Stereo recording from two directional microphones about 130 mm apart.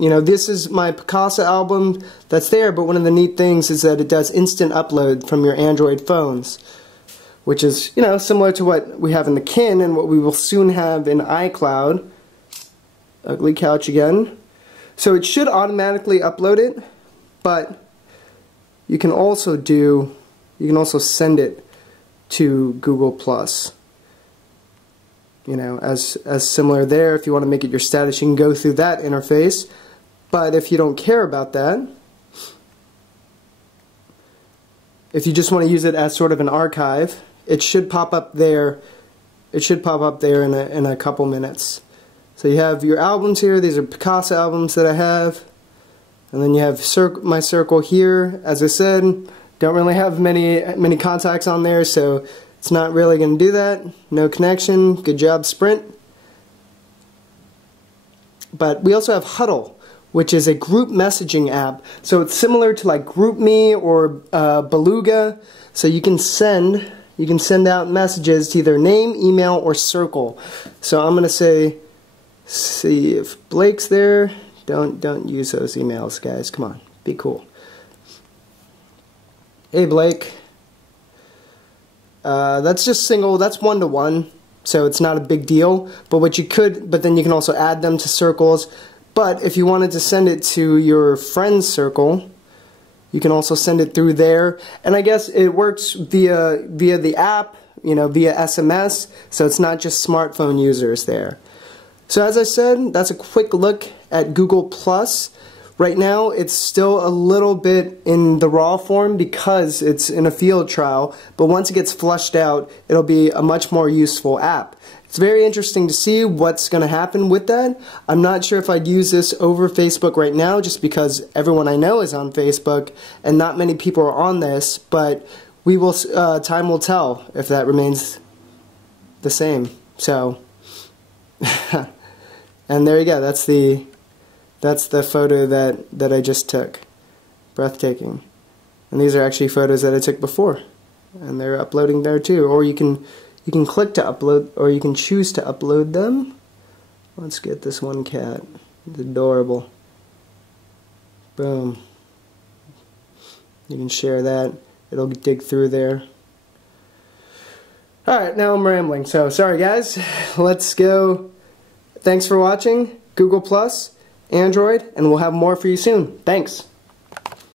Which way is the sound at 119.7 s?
35° left (ahead or behind).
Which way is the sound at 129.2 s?
35° left (ahead or behind).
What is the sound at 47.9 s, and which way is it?
Speech, 40° left (ahead or behind).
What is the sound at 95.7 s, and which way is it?
Speech, 30° left (ahead or behind).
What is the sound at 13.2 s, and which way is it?
Speech, 35° left (ahead or behind).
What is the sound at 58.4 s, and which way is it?
Speech, 35° left (ahead or behind).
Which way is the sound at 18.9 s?
35° left (ahead or behind).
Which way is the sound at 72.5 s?
30° left (ahead or behind).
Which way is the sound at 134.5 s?
35° left (ahead or behind).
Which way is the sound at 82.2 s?
35° left (ahead or behind).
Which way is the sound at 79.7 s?
35° left (ahead or behind).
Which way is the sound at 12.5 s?
Centre (ahead or behind).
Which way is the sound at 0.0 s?
30° left (ahead or behind).